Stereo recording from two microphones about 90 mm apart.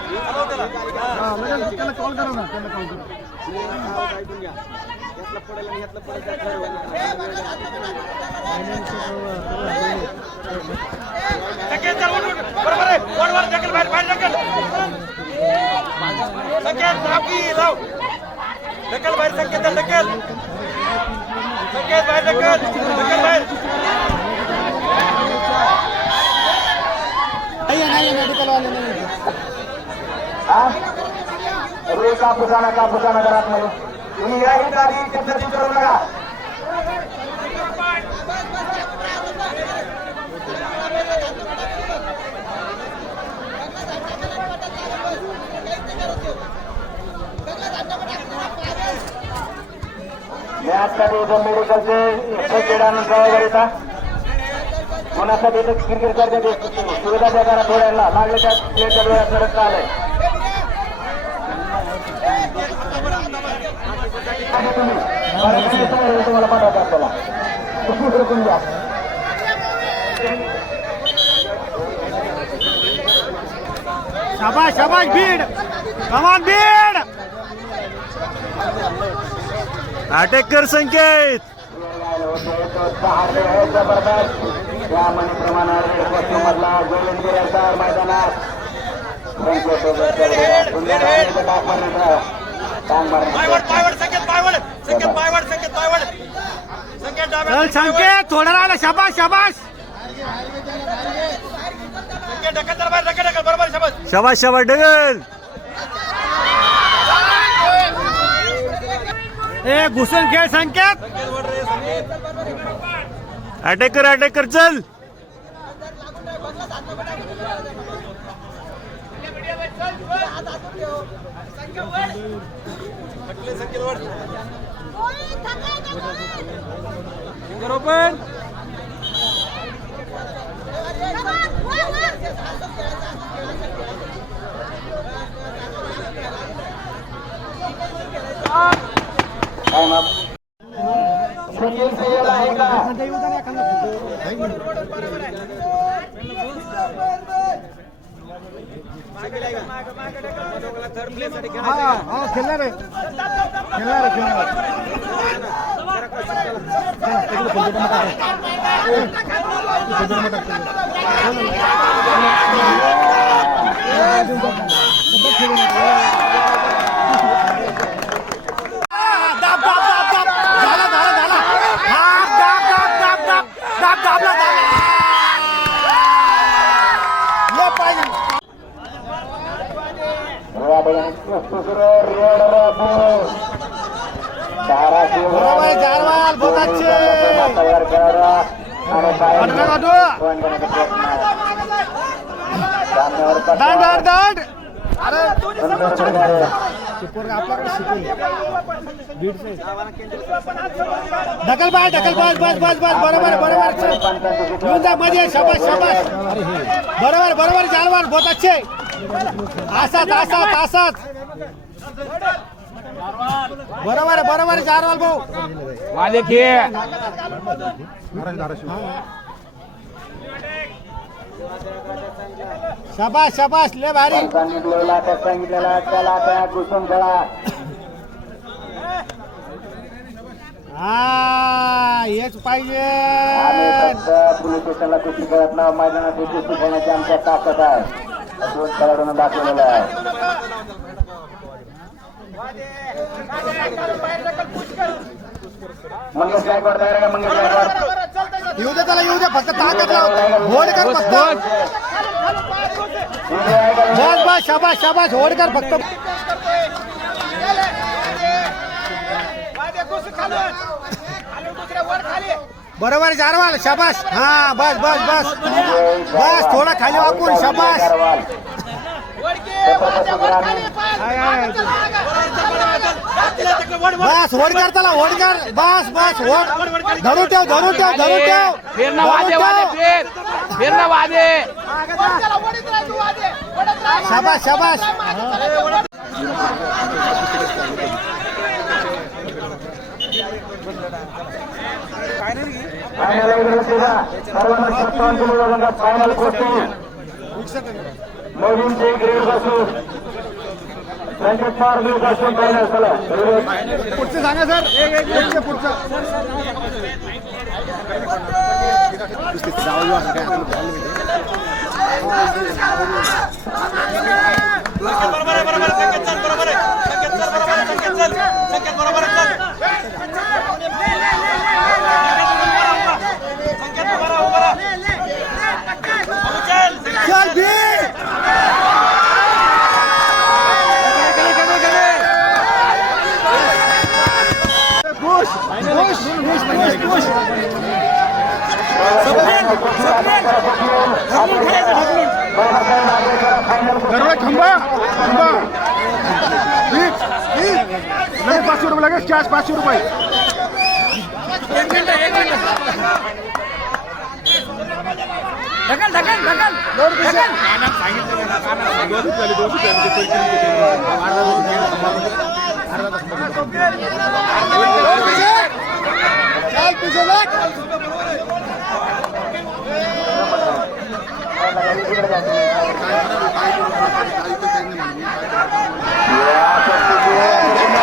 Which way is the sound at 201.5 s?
60° left (ahead or behind).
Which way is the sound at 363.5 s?
25° left (ahead or behind).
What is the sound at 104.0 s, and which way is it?
Speech, 35° left (ahead or behind).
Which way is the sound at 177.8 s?
40° left (ahead or behind).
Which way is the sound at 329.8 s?
20° left (ahead or behind).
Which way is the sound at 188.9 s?
50° left (ahead or behind).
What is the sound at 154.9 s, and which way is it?
Speech, 40° left (ahead or behind).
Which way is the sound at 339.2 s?
35° left (ahead or behind).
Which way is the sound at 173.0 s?
20° left (ahead or behind).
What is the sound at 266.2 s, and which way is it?
A man's voice, 35° left (ahead or behind).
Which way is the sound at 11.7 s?
5° left (ahead or behind).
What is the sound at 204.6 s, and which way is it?
A man's voice, 60° left (ahead or behind).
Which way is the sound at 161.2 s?
40° left (ahead or behind).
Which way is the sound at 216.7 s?
40° left (ahead or behind).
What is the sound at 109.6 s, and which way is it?
Speech, 20° left (ahead or behind).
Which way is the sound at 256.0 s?
Centre (ahead or behind).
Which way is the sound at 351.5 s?
30° left (ahead or behind).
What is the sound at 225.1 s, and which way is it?
A man's voice, 35° left (ahead or behind).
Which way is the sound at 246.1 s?
30° left (ahead or behind).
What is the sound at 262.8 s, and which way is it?
A man's voice, 30° left (ahead or behind).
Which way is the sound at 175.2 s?
50° left (ahead or behind).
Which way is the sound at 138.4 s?
10° left (ahead or behind).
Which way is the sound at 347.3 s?
30° left (ahead or behind).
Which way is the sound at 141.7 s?
45° left (ahead or behind).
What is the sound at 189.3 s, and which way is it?
Speech, 10° left (ahead or behind).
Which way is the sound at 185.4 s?
50° left (ahead or behind).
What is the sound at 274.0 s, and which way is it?
A man's voice, 35° left (ahead or behind).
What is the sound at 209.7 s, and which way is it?
A man's voice, 65° left (ahead or behind).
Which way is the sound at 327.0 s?
40° left (ahead or behind).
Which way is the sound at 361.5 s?
35° left (ahead or behind).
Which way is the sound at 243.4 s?
20° left (ahead or behind).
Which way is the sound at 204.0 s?
35° left (ahead or behind).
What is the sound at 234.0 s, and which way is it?
A man's voice, 40° left (ahead or behind).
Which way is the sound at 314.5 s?
15° left (ahead or behind).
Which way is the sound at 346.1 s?
25° left (ahead or behind).